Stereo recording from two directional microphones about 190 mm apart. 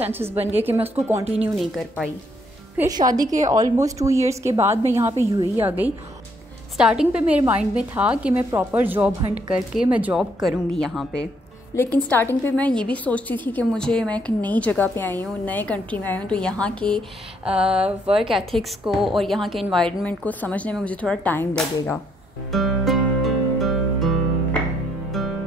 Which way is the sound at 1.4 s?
Centre (ahead or behind).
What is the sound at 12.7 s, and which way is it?
A woman's voice, 5° left (ahead or behind).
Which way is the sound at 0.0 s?
10° right (ahead or behind).